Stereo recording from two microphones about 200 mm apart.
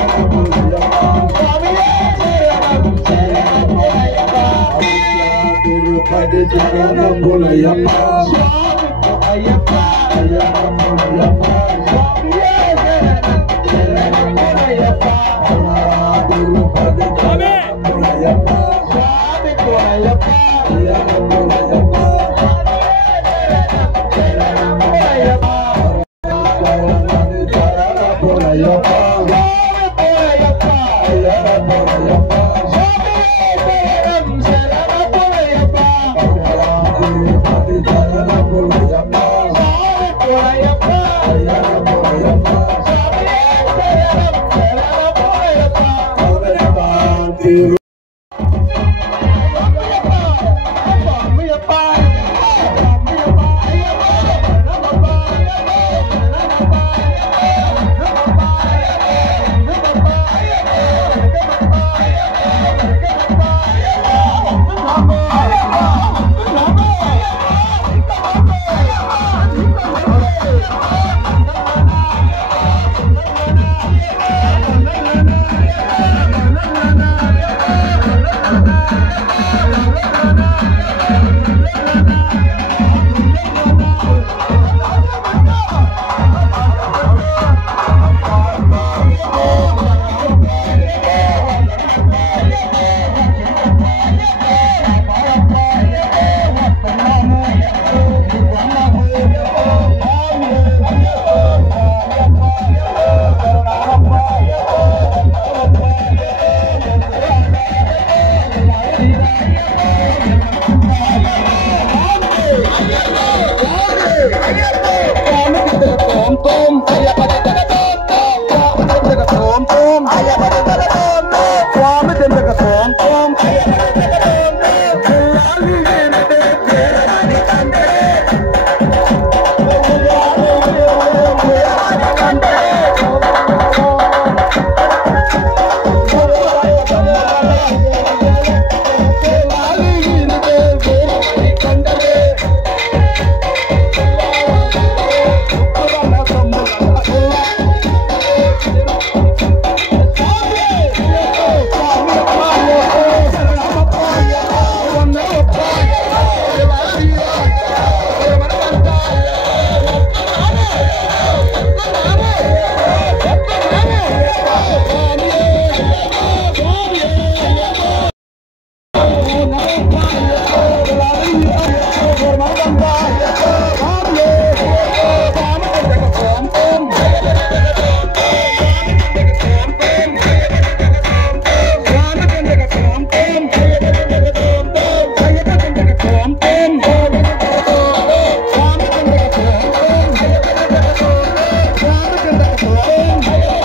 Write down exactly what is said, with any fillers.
Padi Sharanam Bolayappa Ayappa Sharanam Bolayappa Sharanam Bolayappa Guru Padi Sharanam Bolayappa Swami Bolayappa Sharanam Bolayappa Sharanam Bolayappa Sharanam Bolayappa Sharanam Bolayappa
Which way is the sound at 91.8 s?
60° right (ahead or behind).